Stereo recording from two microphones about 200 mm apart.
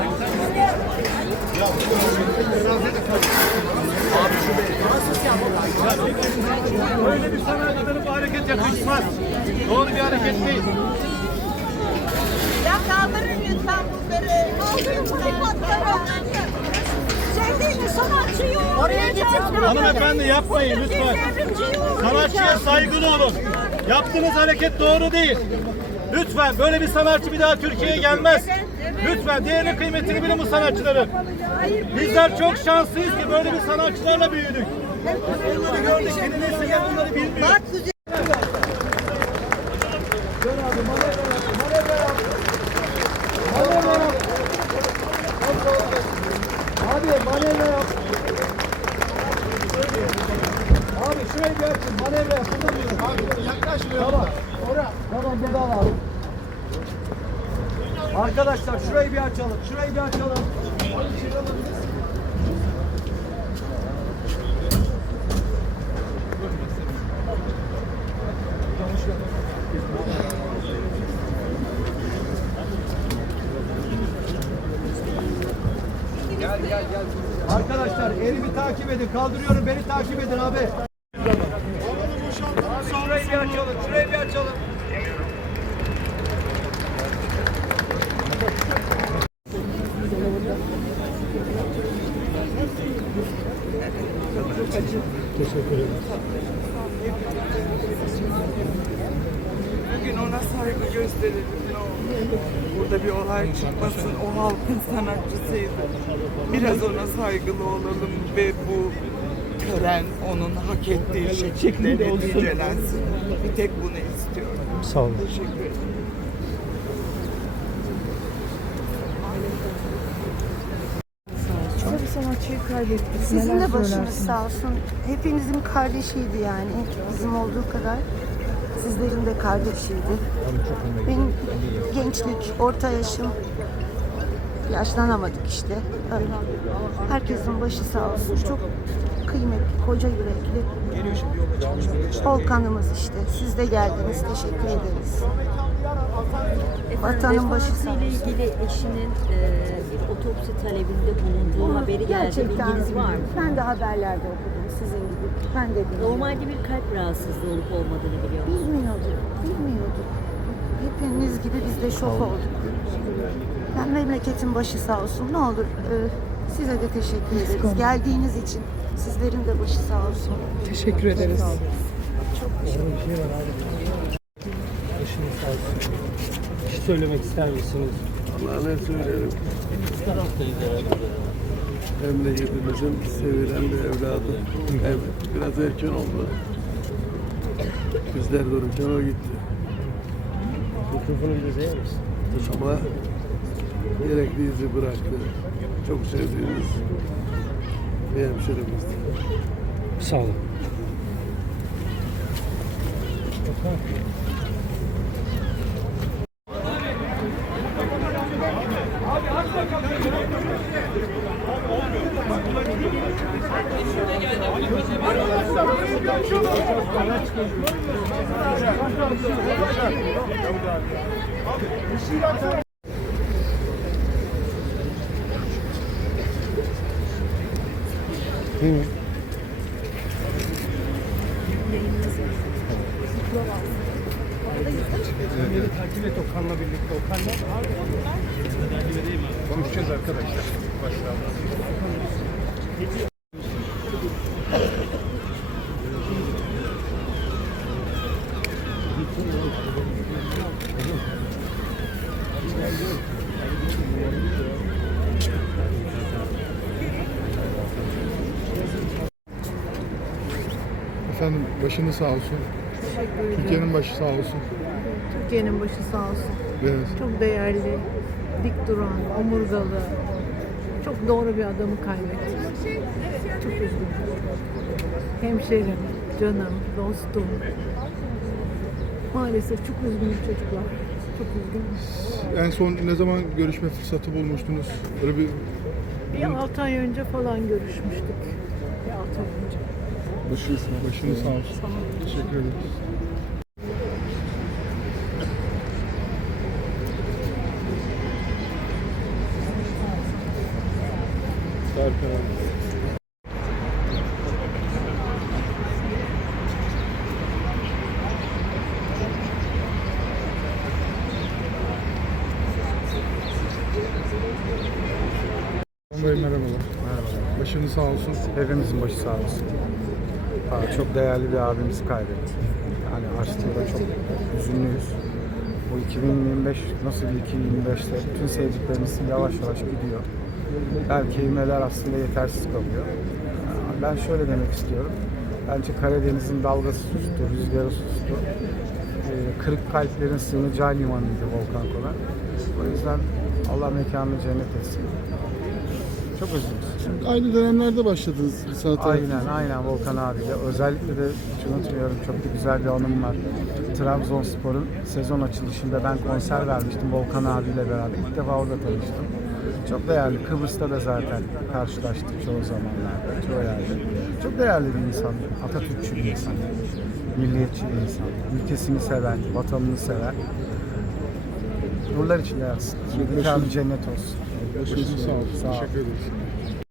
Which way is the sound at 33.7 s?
25° right (ahead or behind).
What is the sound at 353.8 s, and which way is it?
Speech, 5° right (ahead or behind).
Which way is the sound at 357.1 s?
10° right (ahead or behind).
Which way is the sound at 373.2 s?
5° right (ahead or behind).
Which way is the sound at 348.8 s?
5° right (ahead or behind).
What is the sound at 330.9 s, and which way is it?
Speech, 5° right (ahead or behind).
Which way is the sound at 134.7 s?
5° right (ahead or behind).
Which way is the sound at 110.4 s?
5° right (ahead or behind).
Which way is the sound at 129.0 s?
10° right (ahead or behind).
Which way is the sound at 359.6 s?
5° right (ahead or behind).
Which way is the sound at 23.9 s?
45° right (ahead or behind).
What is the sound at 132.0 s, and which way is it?
Speech, 5° right (ahead or behind).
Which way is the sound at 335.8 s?
10° right (ahead or behind).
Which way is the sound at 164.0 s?
Centre (ahead or behind).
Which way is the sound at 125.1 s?
5° right (ahead or behind).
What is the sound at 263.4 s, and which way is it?
Speech, 50° right (ahead or behind).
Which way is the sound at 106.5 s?
5° right (ahead or behind).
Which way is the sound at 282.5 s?
55° right (ahead or behind).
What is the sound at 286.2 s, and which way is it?
Speech, 5° right (ahead or behind).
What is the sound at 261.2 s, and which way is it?
Speech, 55° right (ahead or behind).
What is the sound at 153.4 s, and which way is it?
Speech, 10° right (ahead or behind).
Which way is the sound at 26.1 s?
10° right (ahead or behind).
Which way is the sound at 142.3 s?
5° right (ahead or behind).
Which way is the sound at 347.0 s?
35° right (ahead or behind).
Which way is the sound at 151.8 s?
25° right (ahead or behind).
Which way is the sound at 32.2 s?
Centre (ahead or behind).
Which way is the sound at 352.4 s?
5° right (ahead or behind).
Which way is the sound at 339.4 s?
5° right (ahead or behind).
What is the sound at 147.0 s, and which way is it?
Speech, 10° right (ahead or behind).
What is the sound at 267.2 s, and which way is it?
A woman's voice, 10° right (ahead or behind).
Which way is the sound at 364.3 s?
10° right (ahead or behind).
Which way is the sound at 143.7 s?
5° right (ahead or behind).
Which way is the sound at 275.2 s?
10° right (ahead or behind).